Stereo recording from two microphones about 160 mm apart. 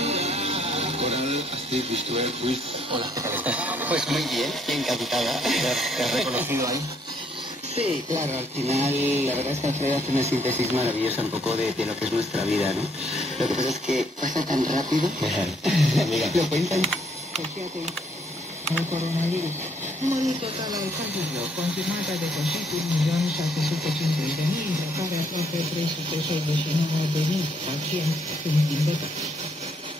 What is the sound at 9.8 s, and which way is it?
Speech, 15° right (ahead or behind).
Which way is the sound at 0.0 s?
40° right (ahead or behind).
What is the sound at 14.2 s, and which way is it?
Speech, 55° right (ahead or behind).